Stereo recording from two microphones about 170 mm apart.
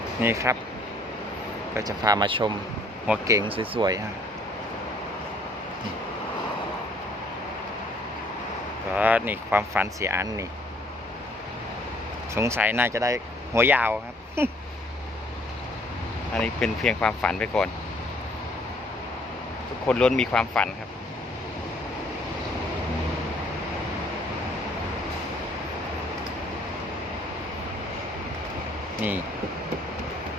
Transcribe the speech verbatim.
นี่ครับก็จะพามาชมหัวเก๋งสวยๆฮะก็นี่ความฝันเสียอันนี่สงสัยน่าจะได้หัวยาวครับ อันนี้เป็นเพียงความฝันไปก่อนทุกคนล้วนมีความฝันครับนี่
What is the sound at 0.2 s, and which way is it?
Speech, 15° right (ahead or behind).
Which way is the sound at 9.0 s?
10° right (ahead or behind).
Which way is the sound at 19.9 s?
5° left (ahead or behind).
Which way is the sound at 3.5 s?
30° right (ahead or behind).